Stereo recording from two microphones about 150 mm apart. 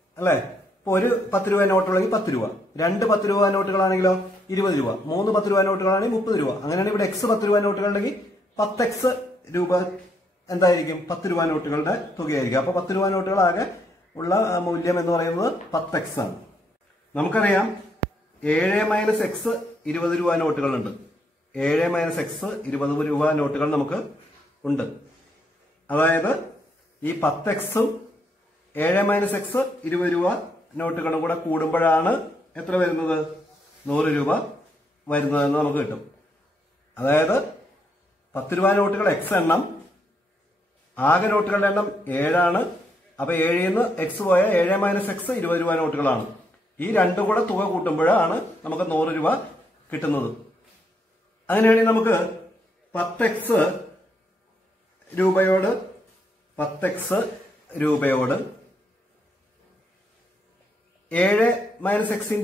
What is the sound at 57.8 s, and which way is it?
Speech, 10° left (ahead or behind).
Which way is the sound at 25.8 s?
10° left (ahead or behind).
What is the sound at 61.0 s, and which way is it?
A man's voice, 10° left (ahead or behind).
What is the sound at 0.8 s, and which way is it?
A man's voice, 15° left (ahead or behind).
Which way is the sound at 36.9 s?
15° left (ahead or behind).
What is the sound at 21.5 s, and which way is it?
A man's voice, 5° left (ahead or behind).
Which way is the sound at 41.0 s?
10° left (ahead or behind).